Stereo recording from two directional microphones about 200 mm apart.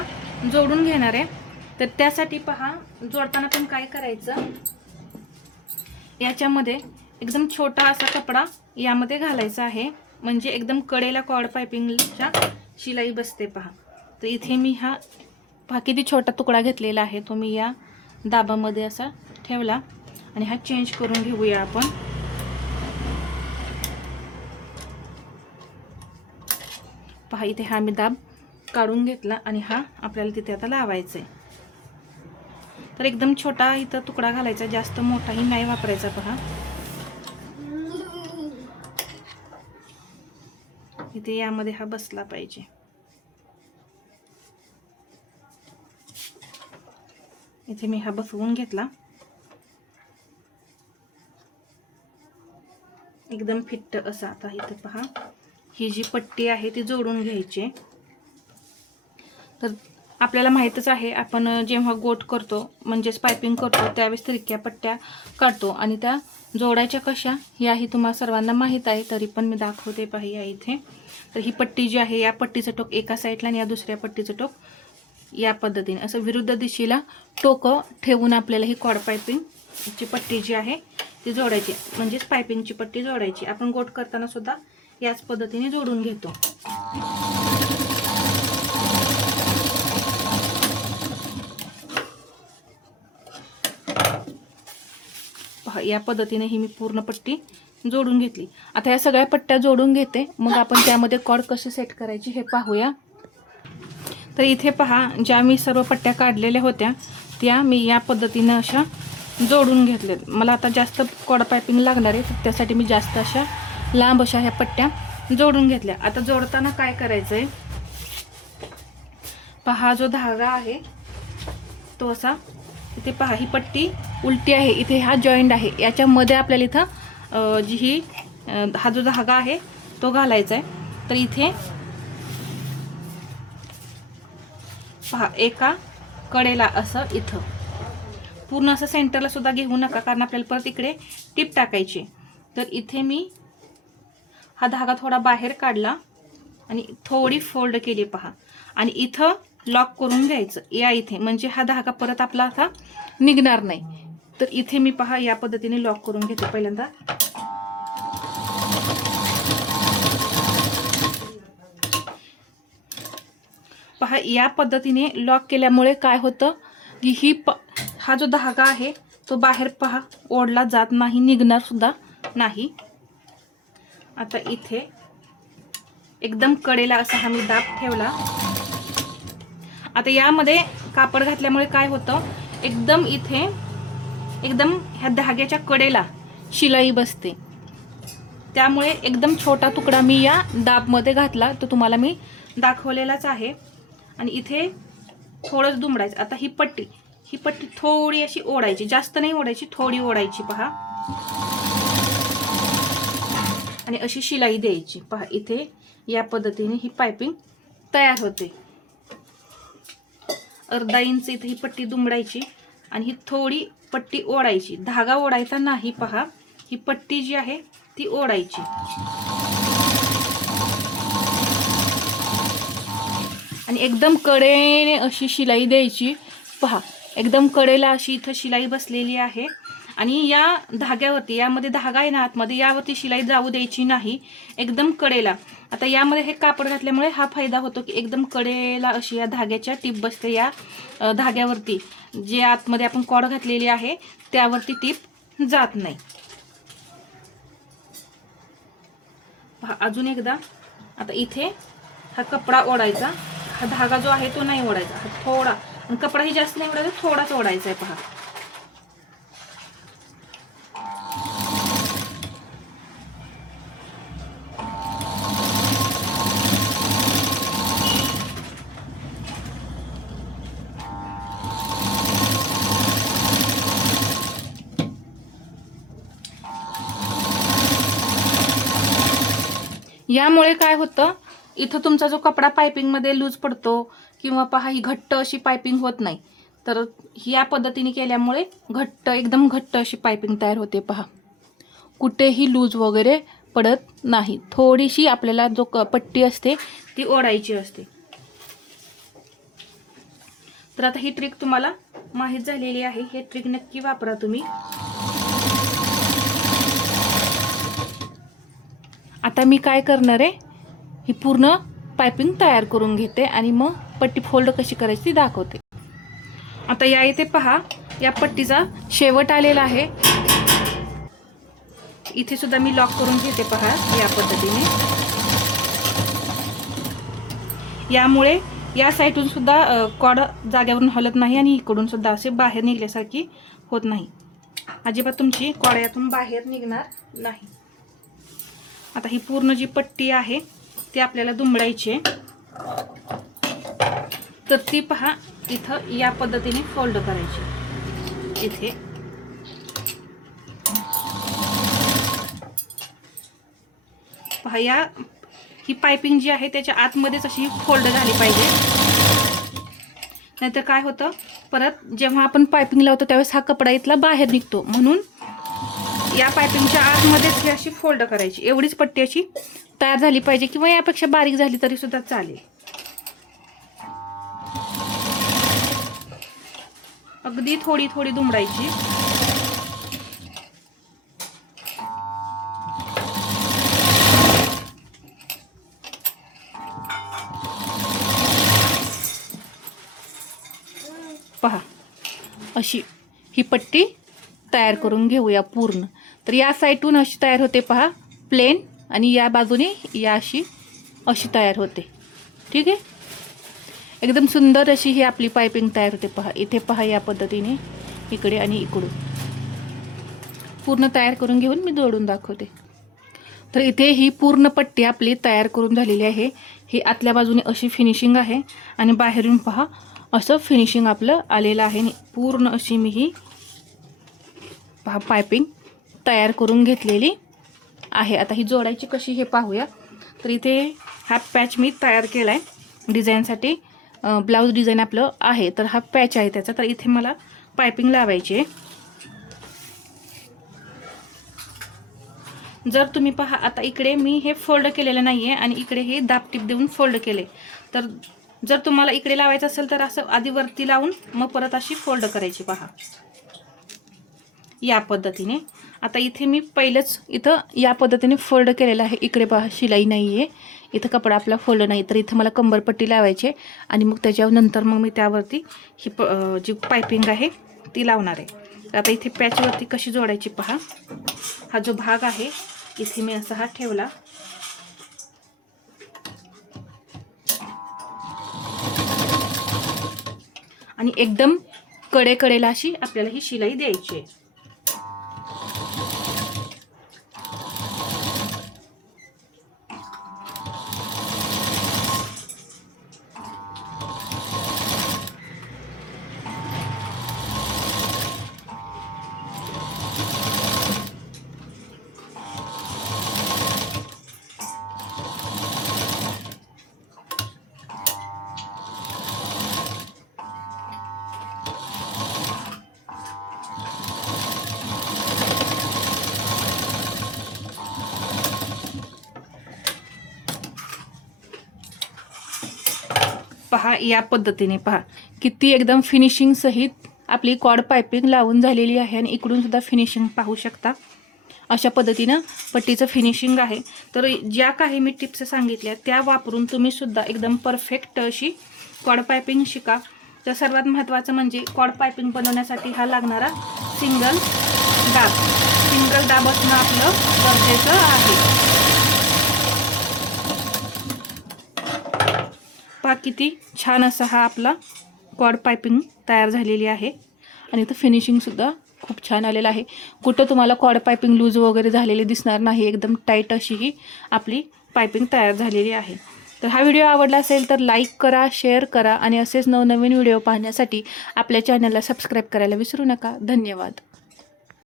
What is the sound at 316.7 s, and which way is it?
A woman's voice, 35° left (ahead or behind).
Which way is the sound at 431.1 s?
35° left (ahead or behind).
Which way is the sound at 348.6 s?
40° left (ahead or behind).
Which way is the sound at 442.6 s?
35° left (ahead or behind).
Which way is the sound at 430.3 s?
30° left (ahead or behind).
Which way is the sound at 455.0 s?
30° left (ahead or behind).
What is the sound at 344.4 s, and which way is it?
A woman's voice, 35° left (ahead or behind).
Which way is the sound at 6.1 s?
40° left (ahead or behind).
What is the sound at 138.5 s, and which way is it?
A woman's voice, 35° left (ahead or behind).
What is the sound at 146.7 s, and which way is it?
Speech, 40° left (ahead or behind).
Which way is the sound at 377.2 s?
45° left (ahead or behind).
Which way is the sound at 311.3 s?
35° left (ahead or behind).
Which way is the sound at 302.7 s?
35° left (ahead or behind).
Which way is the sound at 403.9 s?
40° left (ahead or behind).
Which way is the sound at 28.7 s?
55° left (ahead or behind).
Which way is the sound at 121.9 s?
40° left (ahead or behind).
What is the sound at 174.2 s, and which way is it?
A woman's voice, 40° left (ahead or behind).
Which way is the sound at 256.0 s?
25° left (ahead or behind).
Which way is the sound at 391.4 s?
35° left (ahead or behind).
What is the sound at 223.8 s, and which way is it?
A woman's voice, 40° left (ahead or behind).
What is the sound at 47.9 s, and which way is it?
Speech, 30° left (ahead or behind).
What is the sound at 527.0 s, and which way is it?
Speech, 35° left (ahead or behind).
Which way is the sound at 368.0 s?
50° left (ahead or behind).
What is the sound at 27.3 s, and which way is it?
Speech, 40° left (ahead or behind).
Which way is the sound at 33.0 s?
35° left (ahead or behind).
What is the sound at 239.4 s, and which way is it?
Speech, 30° left (ahead or behind).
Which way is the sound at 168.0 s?
25° left (ahead or behind).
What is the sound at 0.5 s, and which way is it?
A woman's voice, 45° left (ahead or behind).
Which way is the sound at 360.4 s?
35° left (ahead or behind).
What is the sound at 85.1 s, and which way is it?
Speech, 40° left (ahead or behind).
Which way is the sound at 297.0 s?
40° left (ahead or behind).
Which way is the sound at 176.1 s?
35° left (ahead or behind).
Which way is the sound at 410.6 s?
45° left (ahead or behind).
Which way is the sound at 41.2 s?
40° left (ahead or behind).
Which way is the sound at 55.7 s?
40° left (ahead or behind).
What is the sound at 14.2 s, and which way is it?
A woman's voice, 35° left (ahead or behind).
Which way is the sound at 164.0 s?
35° left (ahead or behind).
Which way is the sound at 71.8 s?
35° left (ahead or behind).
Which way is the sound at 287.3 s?
25° left (ahead or behind).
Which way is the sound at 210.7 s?
35° left (ahead or behind).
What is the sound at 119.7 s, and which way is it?
A woman's voice, 35° left (ahead or behind).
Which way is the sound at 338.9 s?
35° left (ahead or behind).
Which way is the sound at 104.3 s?
35° left (ahead or behind).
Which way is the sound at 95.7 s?
30° left (ahead or behind).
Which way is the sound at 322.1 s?
45° left (ahead or behind).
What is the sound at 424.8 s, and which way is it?
A woman's voice, 40° left (ahead or behind).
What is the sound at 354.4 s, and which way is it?
A woman's voice, 40° left (ahead or behind).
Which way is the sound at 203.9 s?
30° left (ahead or behind).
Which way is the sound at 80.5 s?
40° left (ahead or behind).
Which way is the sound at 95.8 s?
30° left (ahead or behind).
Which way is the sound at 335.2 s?
35° left (ahead or behind).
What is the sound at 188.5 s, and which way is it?
A woman's voice, 35° left (ahead or behind).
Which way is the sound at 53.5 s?
45° left (ahead or behind).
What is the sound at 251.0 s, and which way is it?
Speech, 25° left (ahead or behind).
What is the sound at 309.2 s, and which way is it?
A woman's voice, 35° left (ahead or behind).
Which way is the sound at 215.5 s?
25° left (ahead or behind).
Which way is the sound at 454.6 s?
30° left (ahead or behind).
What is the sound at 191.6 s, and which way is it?
Speech, 35° left (ahead or behind).